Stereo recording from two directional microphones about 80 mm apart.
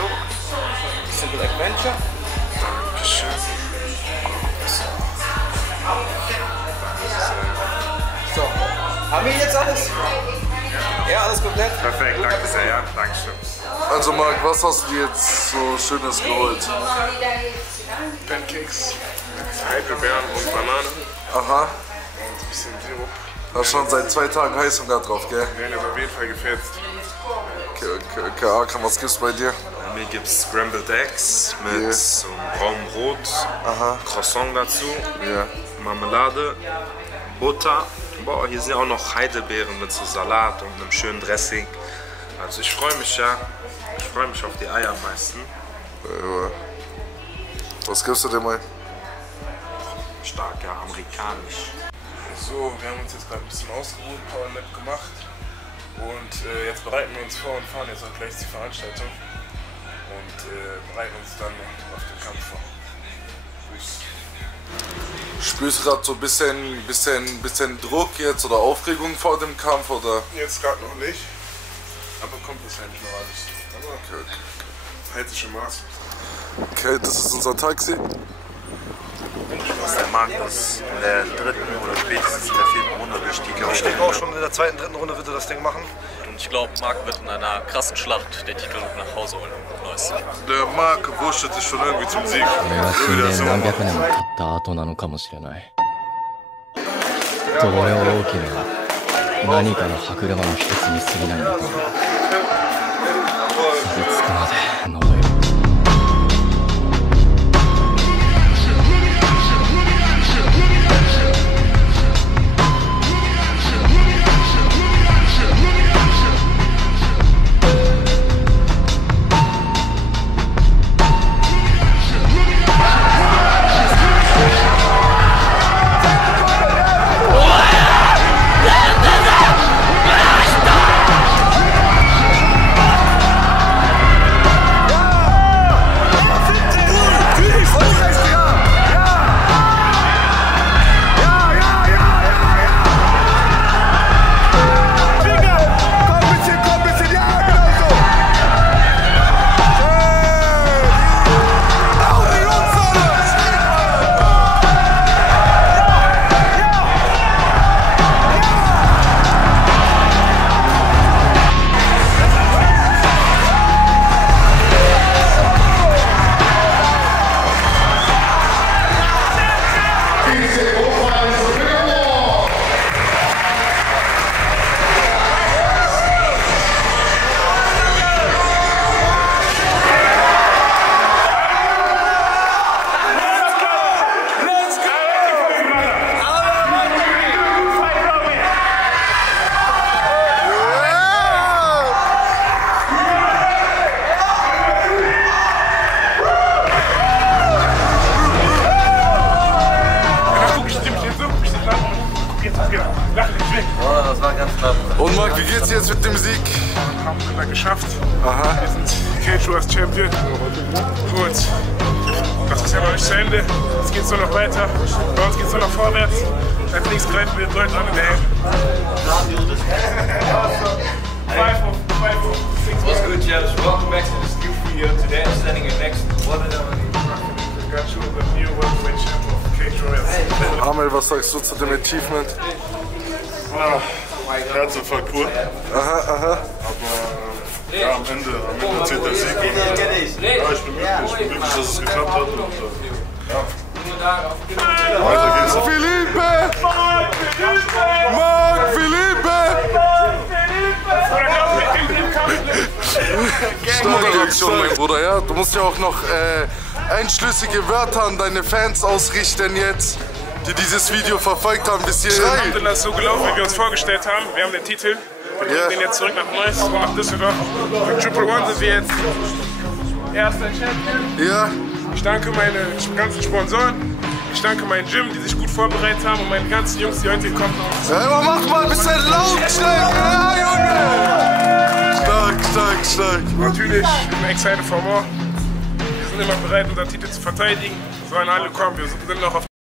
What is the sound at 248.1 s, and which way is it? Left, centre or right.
Music, right.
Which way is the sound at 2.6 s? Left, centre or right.
Centre.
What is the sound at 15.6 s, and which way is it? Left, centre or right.
Speech, centre.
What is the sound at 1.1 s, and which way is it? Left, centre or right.
Music, right.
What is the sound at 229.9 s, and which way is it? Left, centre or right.
Chopping, centre.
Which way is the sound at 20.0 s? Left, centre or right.
Centre.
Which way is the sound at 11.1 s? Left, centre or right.
Right.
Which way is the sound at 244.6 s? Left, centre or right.
Centre.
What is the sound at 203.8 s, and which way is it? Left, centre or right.
Speech, centre.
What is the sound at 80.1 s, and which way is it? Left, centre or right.
Speech, centre.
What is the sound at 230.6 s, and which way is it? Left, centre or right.
Speech, centre.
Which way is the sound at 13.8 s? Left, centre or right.
Centre.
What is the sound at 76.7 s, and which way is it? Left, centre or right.
Speech, right.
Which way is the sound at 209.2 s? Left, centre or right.
Centre.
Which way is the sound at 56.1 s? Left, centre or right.
Centre.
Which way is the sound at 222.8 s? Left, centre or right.
Centre.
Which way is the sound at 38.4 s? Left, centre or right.
Centre.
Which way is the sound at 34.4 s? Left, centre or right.
Centre.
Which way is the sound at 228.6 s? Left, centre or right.
Centre.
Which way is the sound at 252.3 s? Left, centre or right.
Centre.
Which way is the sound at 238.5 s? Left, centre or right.
Centre.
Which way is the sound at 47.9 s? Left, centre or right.
Centre.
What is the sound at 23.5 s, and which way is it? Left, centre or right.
Speech, centre.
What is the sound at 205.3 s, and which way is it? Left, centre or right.
Speech, centre.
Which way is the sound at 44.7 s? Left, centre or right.
Centre.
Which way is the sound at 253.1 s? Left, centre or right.
Centre.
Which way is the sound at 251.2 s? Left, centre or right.
Centre.